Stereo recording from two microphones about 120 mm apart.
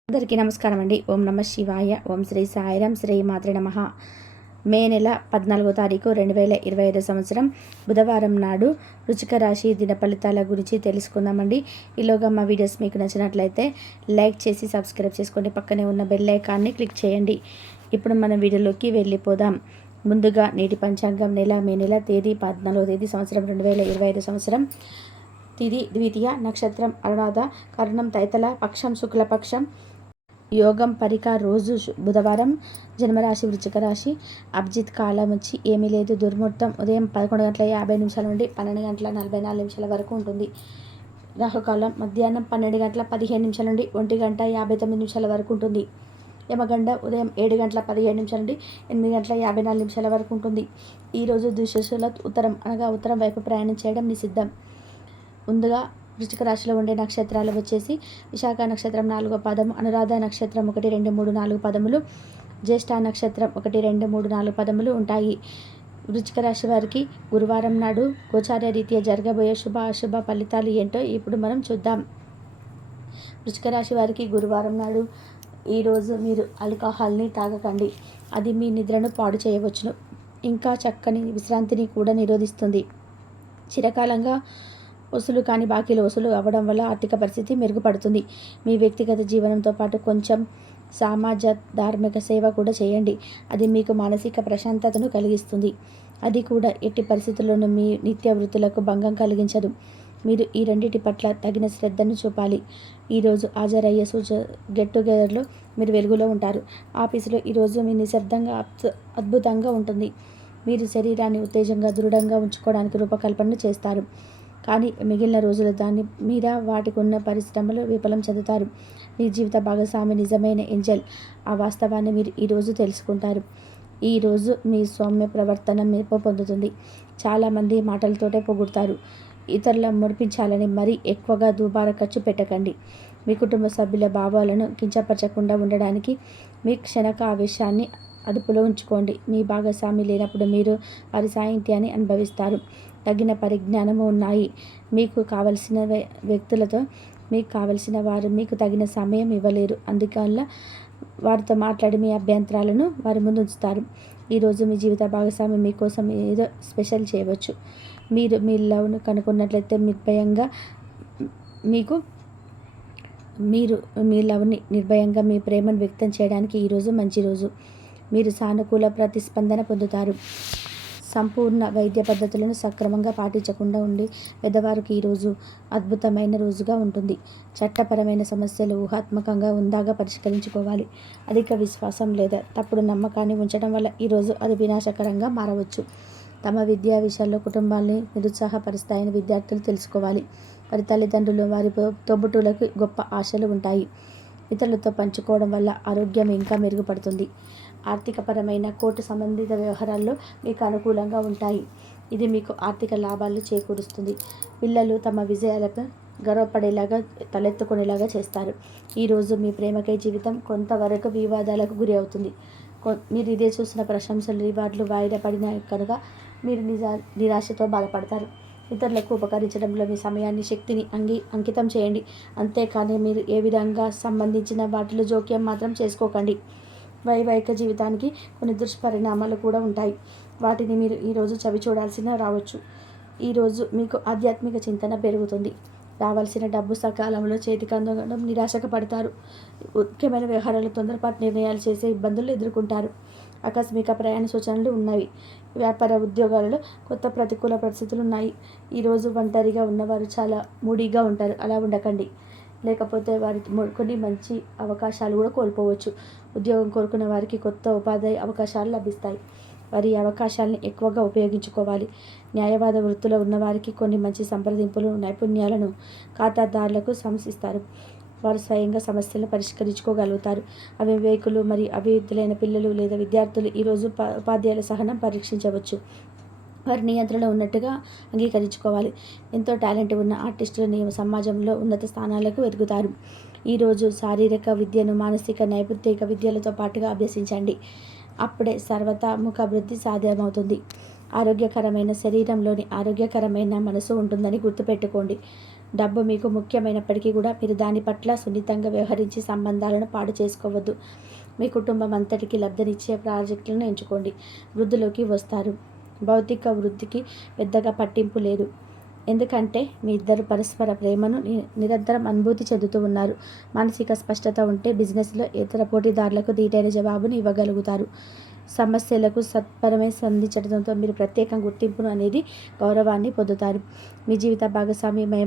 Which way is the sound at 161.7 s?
40° right (ahead or behind).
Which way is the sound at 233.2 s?
50° right (ahead or behind).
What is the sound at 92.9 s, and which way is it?
A woman's voice, 40° right (ahead or behind).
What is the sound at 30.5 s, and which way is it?
A woman's voice, 35° right (ahead or behind).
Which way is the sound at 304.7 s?
45° right (ahead or behind).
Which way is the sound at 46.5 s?
45° right (ahead or behind).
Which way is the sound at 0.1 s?
25° right (ahead or behind).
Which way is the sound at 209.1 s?
35° right (ahead or behind).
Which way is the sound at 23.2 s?
45° right (ahead or behind).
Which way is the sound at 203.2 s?
50° right (ahead or behind).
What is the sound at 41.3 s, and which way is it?
A woman's voice, 50° right (ahead or behind).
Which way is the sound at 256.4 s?
35° right (ahead or behind).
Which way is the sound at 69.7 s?
40° right (ahead or behind).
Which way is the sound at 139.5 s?
40° right (ahead or behind).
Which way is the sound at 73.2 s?
45° right (ahead or behind).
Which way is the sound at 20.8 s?
40° right (ahead or behind).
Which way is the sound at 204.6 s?
35° right (ahead or behind).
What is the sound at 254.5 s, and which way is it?
A woman's voice, 40° right (ahead or behind).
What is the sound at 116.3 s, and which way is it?
A woman's voice, 40° right (ahead or behind).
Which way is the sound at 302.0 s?
45° right (ahead or behind).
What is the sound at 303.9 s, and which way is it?
Speech, 20° right (ahead or behind).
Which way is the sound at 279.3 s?
40° right (ahead or behind).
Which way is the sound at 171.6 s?
40° right (ahead or behind).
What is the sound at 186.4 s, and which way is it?
A woman's voice, 30° right (ahead or behind).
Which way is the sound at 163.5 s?
40° right (ahead or behind).